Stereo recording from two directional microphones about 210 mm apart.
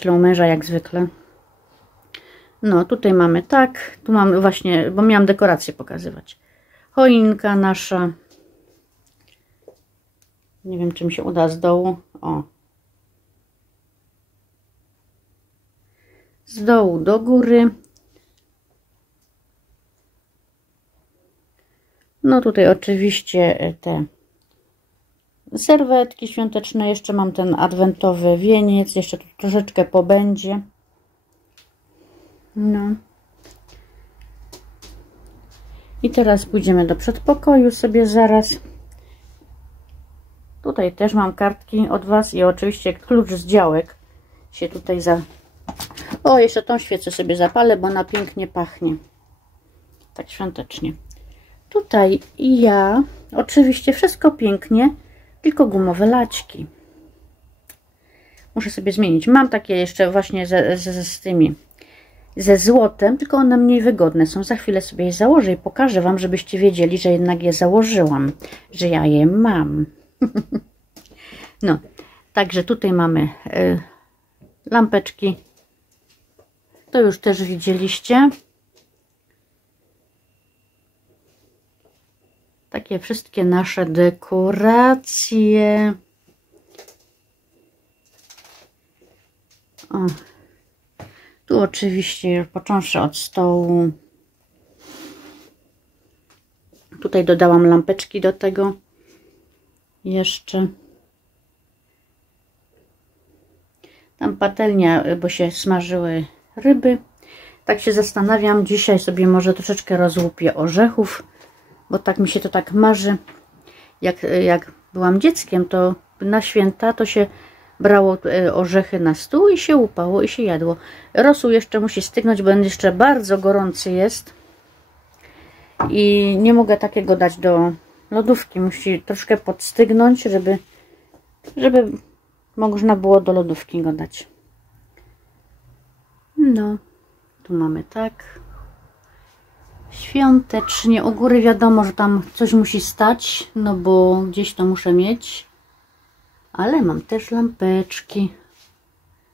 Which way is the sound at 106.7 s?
10° right (ahead or behind).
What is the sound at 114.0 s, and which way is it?
Speech, centre (ahead or behind).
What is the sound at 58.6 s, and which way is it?
Speech, 5° left (ahead or behind).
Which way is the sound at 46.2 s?
15° left (ahead or behind).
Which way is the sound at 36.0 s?
25° left (ahead or behind).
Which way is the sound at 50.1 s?
20° left (ahead or behind).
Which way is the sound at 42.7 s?
10° left (ahead or behind).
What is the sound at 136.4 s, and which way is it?
Speech, 10° left (ahead or behind).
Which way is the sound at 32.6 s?
15° left (ahead or behind).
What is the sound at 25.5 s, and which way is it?
A woman's voice, 20° left (ahead or behind).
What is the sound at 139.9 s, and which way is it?
Speech, 5° left (ahead or behind).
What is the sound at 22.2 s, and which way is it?
Speech, 5° left (ahead or behind).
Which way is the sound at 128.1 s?
10° left (ahead or behind).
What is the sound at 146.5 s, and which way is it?
Speech, 10° left (ahead or behind).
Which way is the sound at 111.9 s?
20° left (ahead or behind).